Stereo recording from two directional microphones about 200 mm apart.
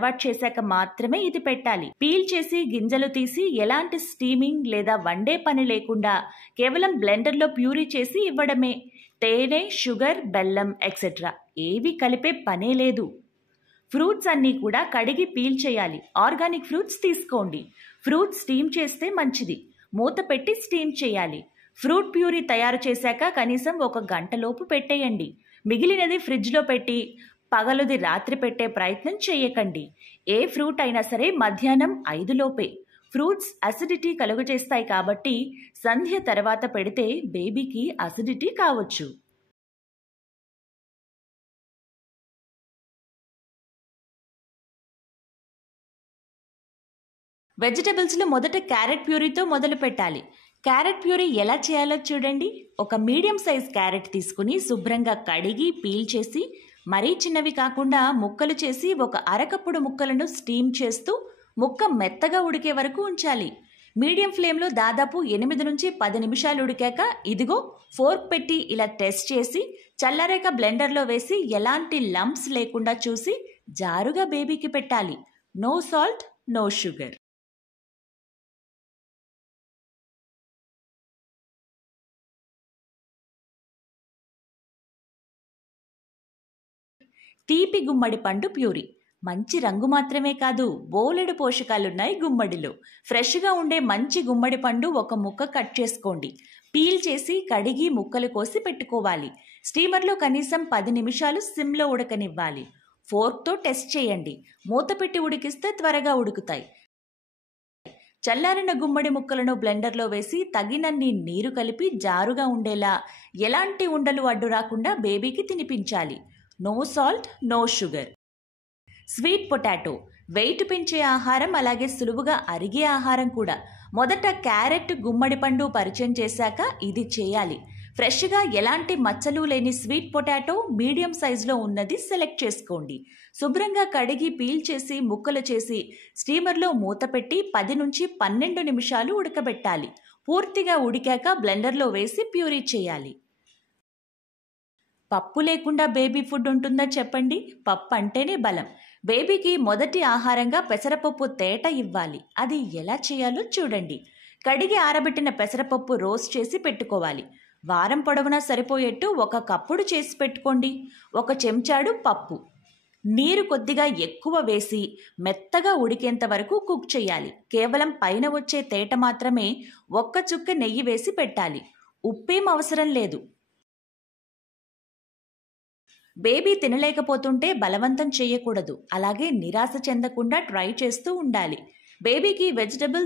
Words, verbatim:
అలవాటు చేశాక మాత్రమే ఇది పెట్టాలి. పీల్ చేసి గింజలు తీసి ఎలాంటి స్టీమింగ్ లేదా వండే పని లేకుండా కేవలం బ్లెండర్లో ప్యూరీ చేసి ఇవ్వడమే. తేనె, షుగర్, బెల్లం ఎక్సెట్రా ఏవి కలిపే పనే లేదు. ఫ్రూట్స్ అన్నీ కూడా కడిగి పీల్ చేయాలి. ఆర్గానిక్ ఫ్రూట్స్ తీసుకోండి. ఫ్రూట్ స్టీమ్ చేస్తే మంచిది. మూత పెట్టి స్టీమ్ చేయాలి. ఫ్రూట్ ప్యూరీ తయారు చేశాక కనీసం ఒక గంటలోపు పెట్టేయండి. మిగిలినది ఫ్రిడ్జ్లో పెట్టి పగలుది రాత్రి పెట్టే ప్రయత్నం చేయకండి. ఏ ఫ్రూట్ అయినా సరే మధ్యాహ్నం ఐదులోపే. ఫ్రూట్స్ అసిడిటీ కలుగజేస్తాయి కాబట్టి సంధ్య తర్వాత పెడితే బేబీకి అసిడిటీ కావచ్చు. వెజిటబుల్స్లో మొదట క్యారెట్ ప్యూరీతో మొదలు పెట్టాలి. క్యారెట్ ప్యూరీ ఎలా చేయాలో చూడండి. ఒక మీడియం సైజ్ క్యారెట్ తీసుకుని శుభ్రంగా కడిగి పీల్ చేసి, మరీ చిన్నవి కాకుండా ముక్కలు చేసి ఒక అరకప్పుడు ముక్కలను స్టీమ్ చేస్తూ ముక్క మెత్తగా ఉడికే వరకు ఉంచాలి. మీడియం ఫ్లేమ్లో దాదాపు ఎనిమిది నుంచి పది నిమిషాలు ఉడికాక ఇదిగో ఫోర్క్ పెట్టి ఇలా టెస్ట్ చేసి చల్లారాక బ్లెండర్లో వేసి ఎలాంటి లంప్స్ లేకుండా చూసి జారుగా బేబీకి పెట్టాలి. No salt, no sugar. తీపి గుమ్మడి పండు ప్యూరీ. మంచి రంగు మాత్రమే కాదు, బోలెడు పోషకాలున్నాయి గుమ్మడిలో. ఫ్రెష్గా ఉండే మంచి గుమ్మడి పండు ఒక ముక్క కట్ చేసుకోండి. పీల్ చేసి కడిగి ముక్కలు కోసి పెట్టుకోవాలి. స్టీమర్లో కనీసం పది నిమిషాలు సిమ్లో ఉడకనివ్వాలి. ఫోర్క్తో టెస్ట్ చేయండి. మూత పెట్టి ఉడికిస్తే త్వరగా ఉడుకుతాయి. చల్లారిన గుమ్మడి ముక్కలను బ్లెండర్లో వేసి తగినన్ని నీరు కలిపి జారుగా ఉండేలా ఎలాంటి ఉండలు అడ్డు రాకుండా బేబీకి తినిపించాలి. No salt, no sugar. Sweet potato wait పెంచే ఆహారం, అలాగే సులువుగా అరిగే ఆహారం కూడా. మొదట క్యారెట్, గుమ్మడి పండు పరిచయం చేశాక ఇది చేయాలి. ఫ్రెష్గా ఎలాంటి మచ్చలు లేని స్వీట్ పొటాటో మీడియం సైజులో ఉన్నది సెలెక్ట్ చేసుకోండి. శుభ్రంగా కడిగి పీల్ చేసి ముక్కలు చేసి స్టీమర్లో మూత పెట్టి పది నుంచి పన్నెండు నిమిషాలు ఉడకబెట్టాలి. పూర్తిగా ఉడికాక బ్లెండర్లో వేసి ప్యూరీ చేయాలి. పప్పు లేకుండా బేబీ ఫుడ్ ఉంటుందా చెప్పండి? పప్పు అంటేనే బలం. బేబీకి మొదటి ఆహారంగా పెసరపప్పు తేట ఇవ్వాలి. అది ఎలా చేయాలో చూడండి. కడిగి ఆరబెట్టిన పెసరపప్పు రోస్ట్ చేసి పెట్టుకోవాలి. వారం పొడవునా సరిపోయేట్టు ఒక కప్పుడు చేసి పెట్టుకోండి. ఒక చెంచాడు పప్పు. నీరు కొద్దిగా ఎక్కువ వేసి మెత్తగా ఉడికేంత వరకు కుక్ చేయాలి. కేవలం పైన వచ్చే తేట మాత్రమే ఒక్క చుక్క నెయ్యి వేసి పెట్టాలి. ఉప్పేం అవసరం లేదు. బేబీ తినలేకపోతుంటే బలవంతం చేయకూడదు. అలాగే నిరాశ చెందకుండా ట్రై చేస్తూ ఉండాలి. బేబీకి వెజిటబుల్స్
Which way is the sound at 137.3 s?
15° left (ahead or behind).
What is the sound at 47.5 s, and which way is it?
Speech, 20° left (ahead or behind).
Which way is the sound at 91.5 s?
15° left (ahead or behind).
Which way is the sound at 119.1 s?
15° left (ahead or behind).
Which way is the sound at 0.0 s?
10° left (ahead or behind).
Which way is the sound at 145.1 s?
15° left (ahead or behind).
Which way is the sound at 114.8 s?
15° left (ahead or behind).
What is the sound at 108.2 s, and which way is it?
A woman's voice, 15° left (ahead or behind).